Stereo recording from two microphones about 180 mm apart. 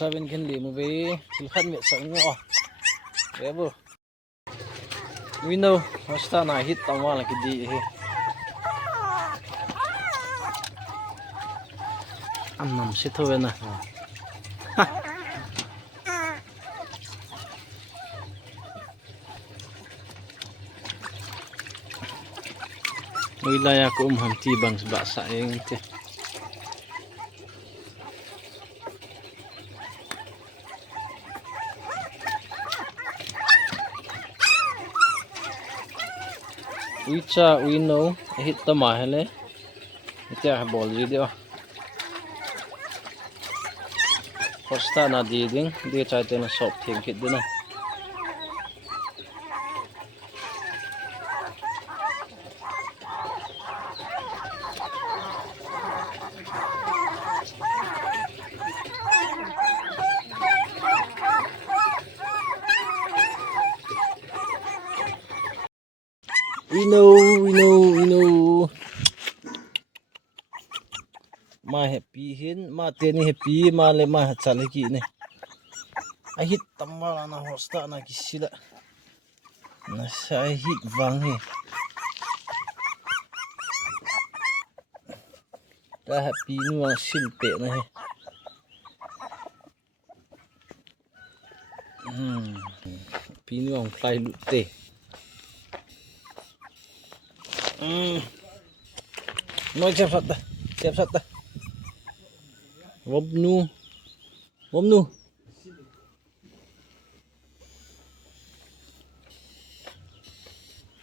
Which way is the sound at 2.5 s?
40° right (ahead or behind).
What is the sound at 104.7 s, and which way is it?
Speech, 50° right (ahead or behind).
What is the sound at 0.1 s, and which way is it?
Speech, 5° right (ahead or behind).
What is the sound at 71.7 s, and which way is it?
Fowl, 40° right (ahead or behind).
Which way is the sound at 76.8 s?
20° right (ahead or behind).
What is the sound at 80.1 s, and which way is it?
Speech, 25° right (ahead or behind).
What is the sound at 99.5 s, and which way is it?
Speech, 30° right (ahead or behind).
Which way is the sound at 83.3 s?
25° right (ahead or behind).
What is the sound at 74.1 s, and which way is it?
Speech, 40° right (ahead or behind).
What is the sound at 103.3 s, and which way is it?
Speech, 35° right (ahead or behind).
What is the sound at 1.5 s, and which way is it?
Speech, 20° right (ahead or behind).